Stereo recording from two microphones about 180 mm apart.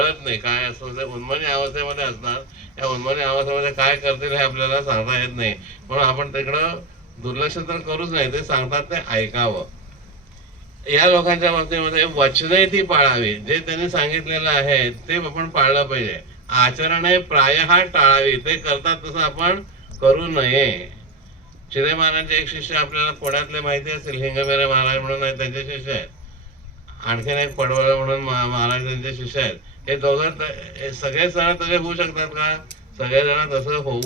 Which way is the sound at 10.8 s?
45° left (ahead or behind).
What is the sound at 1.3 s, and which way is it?
A man's voice, 45° left (ahead or behind).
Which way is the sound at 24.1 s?
40° left (ahead or behind).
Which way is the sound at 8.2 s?
45° right (ahead or behind).